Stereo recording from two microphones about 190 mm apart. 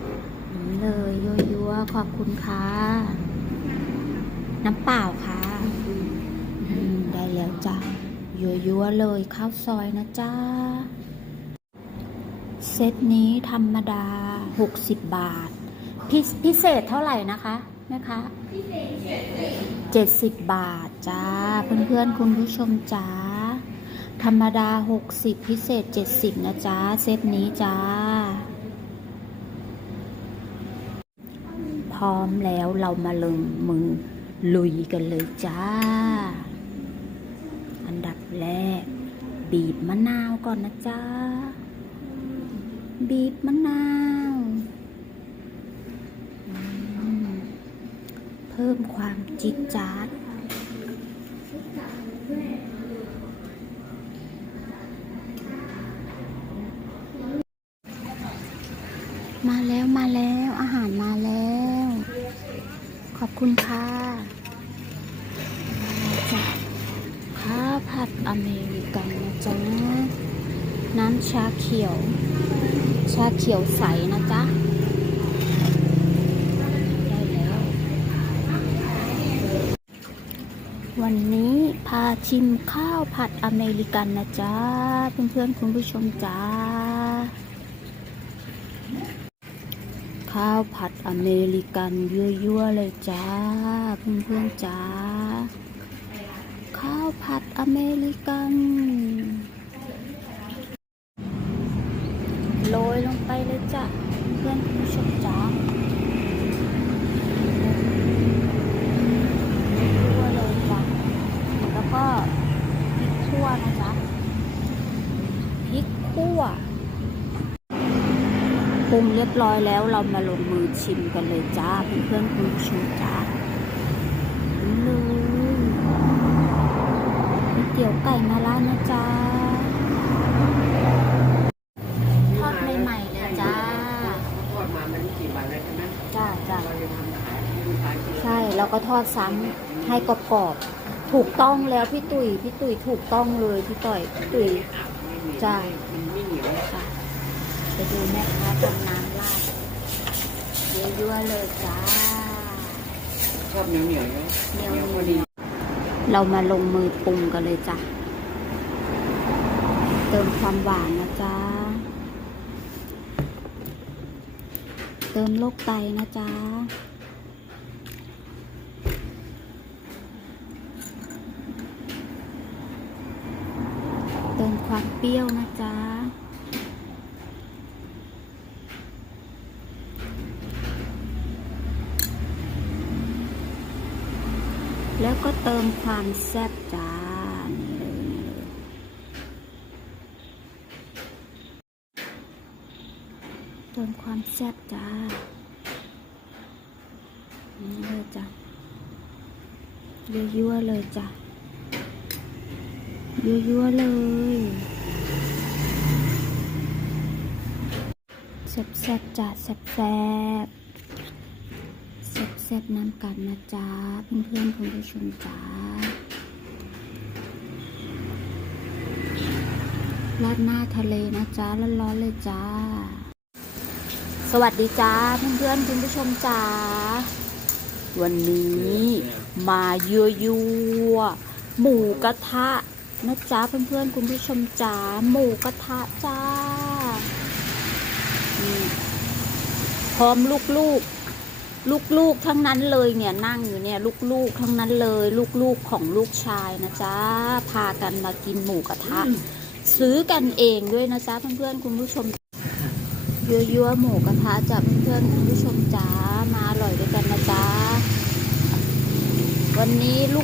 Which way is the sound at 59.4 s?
Centre (ahead or behind).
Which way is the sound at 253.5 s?
15° left (ahead or behind).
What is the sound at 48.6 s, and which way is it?
A woman's voice, 15° left (ahead or behind).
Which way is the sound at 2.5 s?
10° left (ahead or behind).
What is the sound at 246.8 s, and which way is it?
Speech, 15° left (ahead or behind).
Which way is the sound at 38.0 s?
10° left (ahead or behind).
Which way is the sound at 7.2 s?
15° left (ahead or behind).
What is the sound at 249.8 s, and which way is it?
A woman's voice, 20° left (ahead or behind).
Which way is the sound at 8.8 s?
20° left (ahead or behind).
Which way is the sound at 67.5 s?
10° right (ahead or behind).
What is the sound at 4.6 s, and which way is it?
A woman's voice, 5° left (ahead or behind).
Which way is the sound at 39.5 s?
10° left (ahead or behind).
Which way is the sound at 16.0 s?
10° left (ahead or behind).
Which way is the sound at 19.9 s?
15° left (ahead or behind).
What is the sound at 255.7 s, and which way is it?
Vehicle, 15° left (ahead or behind).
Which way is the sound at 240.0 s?
15° left (ahead or behind).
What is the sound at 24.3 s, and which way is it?
A woman's voice, 20° left (ahead or behind).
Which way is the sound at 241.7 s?
15° left (ahead or behind).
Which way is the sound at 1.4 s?
10° left (ahead or behind).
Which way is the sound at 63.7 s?
10° right (ahead or behind).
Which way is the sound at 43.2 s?
15° left (ahead or behind).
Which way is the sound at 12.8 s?
20° left (ahead or behind).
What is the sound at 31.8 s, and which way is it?
A woman's voice, 10° left (ahead or behind).